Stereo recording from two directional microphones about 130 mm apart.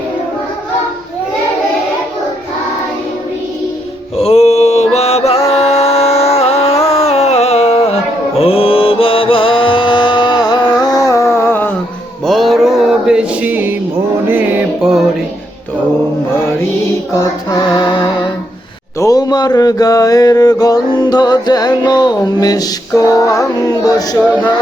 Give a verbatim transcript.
ও বাবা, ও বাবা, বড় বেশি মনে পড়ে তোমারই কথা। তোমার গায়ের গন্ধ যেন মিষ্ক আম্বসুধা।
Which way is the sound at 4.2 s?
50° left (ahead or behind).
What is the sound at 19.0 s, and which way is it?
Mantra, 30° left (ahead or behind).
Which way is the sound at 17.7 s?
35° left (ahead or behind).